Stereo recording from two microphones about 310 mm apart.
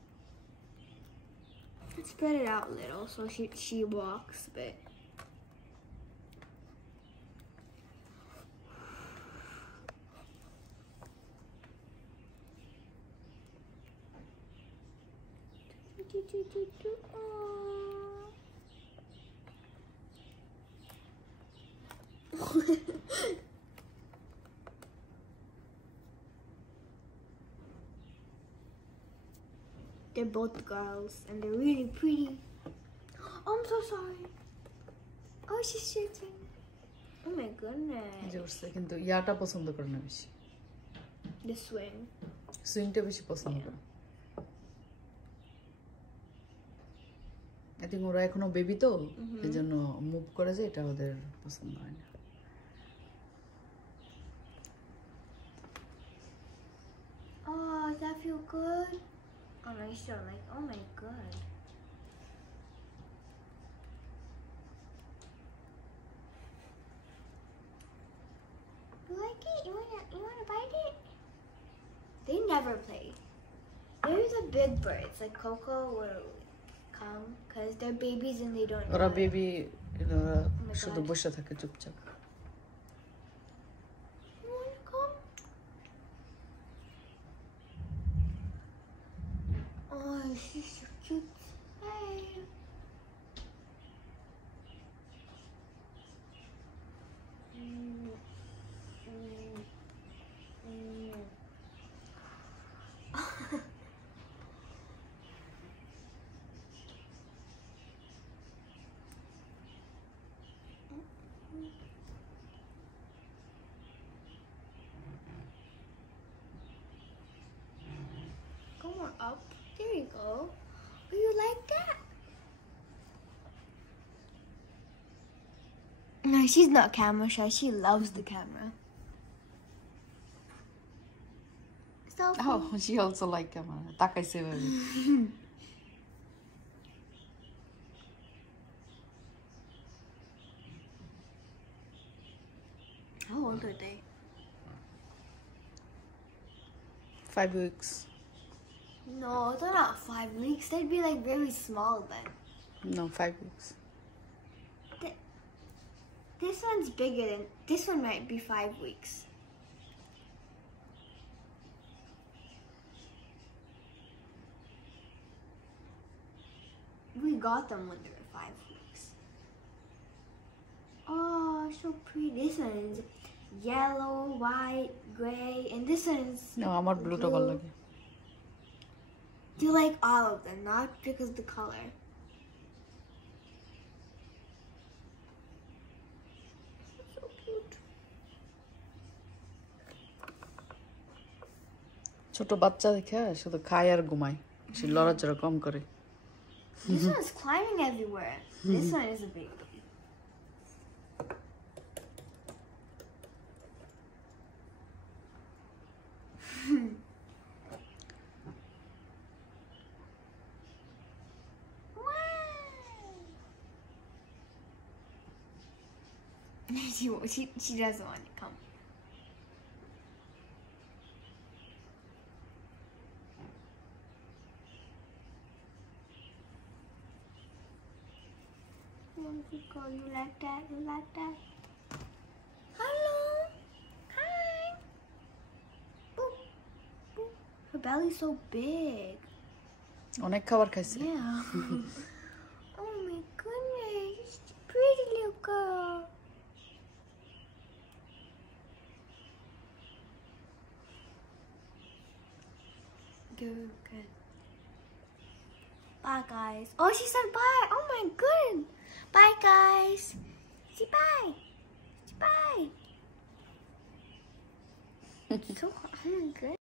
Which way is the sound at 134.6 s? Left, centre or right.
Left.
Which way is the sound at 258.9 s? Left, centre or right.
Left.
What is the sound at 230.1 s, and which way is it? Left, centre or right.
Child singing, centre.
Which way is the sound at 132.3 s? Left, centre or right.
Centre.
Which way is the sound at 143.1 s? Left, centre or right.
Left.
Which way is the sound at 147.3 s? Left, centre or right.
Centre.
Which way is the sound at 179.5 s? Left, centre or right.
Left.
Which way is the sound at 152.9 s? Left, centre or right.
Centre.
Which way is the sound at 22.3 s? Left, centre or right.
Centre.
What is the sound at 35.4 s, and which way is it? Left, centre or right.
A woman's voice, centre.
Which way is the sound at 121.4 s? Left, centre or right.
Left.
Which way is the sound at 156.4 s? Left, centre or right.
Centre.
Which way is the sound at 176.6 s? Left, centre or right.
Centre.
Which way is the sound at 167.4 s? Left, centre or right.
Centre.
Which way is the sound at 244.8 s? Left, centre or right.
Centre.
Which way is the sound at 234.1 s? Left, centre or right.
Centre.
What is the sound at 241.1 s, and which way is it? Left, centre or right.
Child singing, centre.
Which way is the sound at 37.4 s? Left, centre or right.
Centre.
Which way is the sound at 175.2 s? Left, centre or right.
Centre.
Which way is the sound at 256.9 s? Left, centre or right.
Centre.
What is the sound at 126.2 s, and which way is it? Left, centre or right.
A woman's voice, left.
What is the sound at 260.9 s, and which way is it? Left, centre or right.
A child's voice, left.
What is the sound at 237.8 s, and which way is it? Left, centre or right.
A woman's voice, centre.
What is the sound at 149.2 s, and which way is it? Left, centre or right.
A woman's voice, centre.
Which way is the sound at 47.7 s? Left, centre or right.
Centre.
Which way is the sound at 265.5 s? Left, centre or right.
Left.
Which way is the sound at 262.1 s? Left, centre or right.
Left.